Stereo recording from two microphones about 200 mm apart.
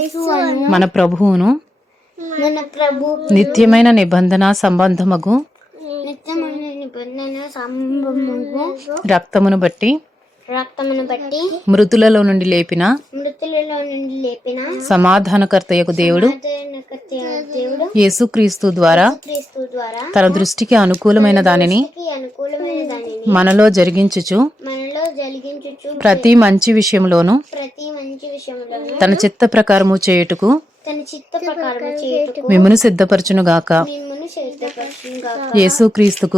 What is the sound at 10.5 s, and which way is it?
A woman's voice, 20° left (ahead or behind).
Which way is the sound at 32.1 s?
10° right (ahead or behind).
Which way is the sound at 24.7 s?
20° left (ahead or behind).